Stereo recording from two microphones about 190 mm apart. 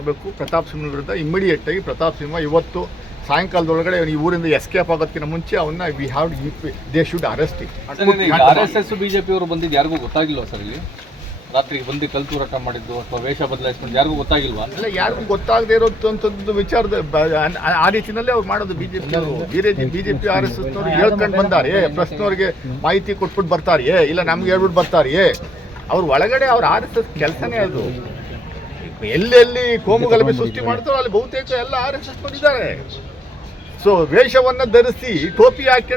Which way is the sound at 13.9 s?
30° right (ahead or behind).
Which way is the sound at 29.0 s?
5° left (ahead or behind).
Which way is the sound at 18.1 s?
10° left (ahead or behind).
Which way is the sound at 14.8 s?
5° left (ahead or behind).